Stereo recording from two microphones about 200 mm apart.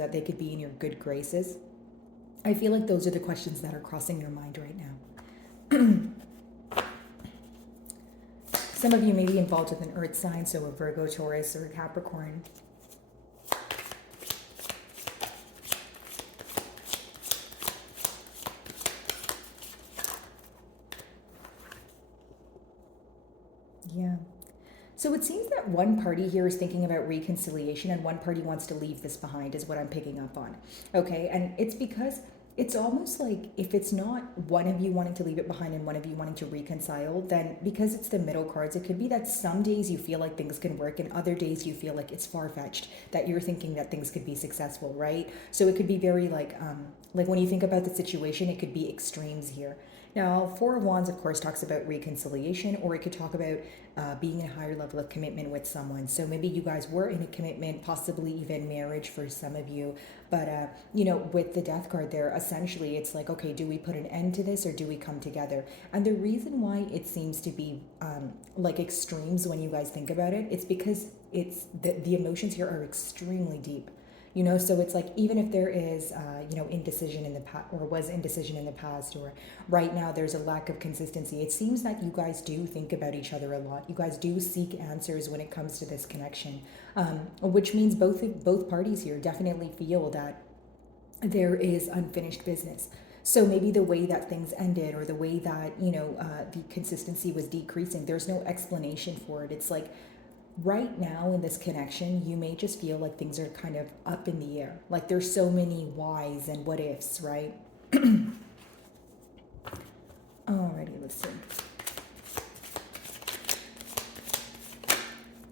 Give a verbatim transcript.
that they could be in your good graces? I feel like those are the questions that are crossing your mind right now. Some of you may be involved with an earth sign, so a Virgo, Taurus, or a Capricorn. Yeah. So it seems that one party here is thinking about reconciliation and one party wants to leave this behind is what I'm picking up on. Okay. And it's because it's almost like if it's not one of you wanting to leave it behind and one of you wanting to reconcile, then because it's the middle cards, it could be that some days you feel like things can work and other days you feel like it's far-fetched, that you're thinking that things could be successful, right? So it could be very like, um, like when you think about the situation, it could be extremes here. Now, Four of Wands, of course, talks about reconciliation, or it could talk about uh, being in a higher level of commitment with someone. So maybe you guys were in a commitment, possibly even marriage for some of you. But, uh, you know, with the Death card there, essentially, it's like, okay, do we put an end to this or do we come together? And the reason why it seems to be um, like extremes when you guys think about it, it's because it's the, the emotions here are extremely deep. You know, so it's like, even if there is, uh, you know, indecision in the past, or was indecision in the past, or right now there's a lack of consistency, it seems that you guys do think about each other a lot. You guys do seek answers when it comes to this connection, um, which means both both parties here definitely feel that there is unfinished business. So maybe the way that things ended, or the way that, you know, uh, the consistency was decreasing, there's no explanation for it. It's like, right now in this connection, you may just feel like things are kind of up in the air. Like there's so many whys and what ifs, right? Alrighty, let's see.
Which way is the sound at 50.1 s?
60° left (ahead or behind).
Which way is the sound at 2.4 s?
55° left (ahead or behind).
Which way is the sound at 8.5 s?
30° left (ahead or behind).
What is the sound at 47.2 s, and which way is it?
A woman's voice, 55° left (ahead or behind).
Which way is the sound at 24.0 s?
60° left (ahead or behind).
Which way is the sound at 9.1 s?
55° left (ahead or behind).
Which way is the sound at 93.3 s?
55° left (ahead or behind).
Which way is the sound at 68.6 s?
55° left (ahead or behind).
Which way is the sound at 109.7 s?
25° left (ahead or behind).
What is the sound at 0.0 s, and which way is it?
A woman's voice, 50° left (ahead or behind).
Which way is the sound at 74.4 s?
50° left (ahead or behind).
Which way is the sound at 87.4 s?
55° left (ahead or behind).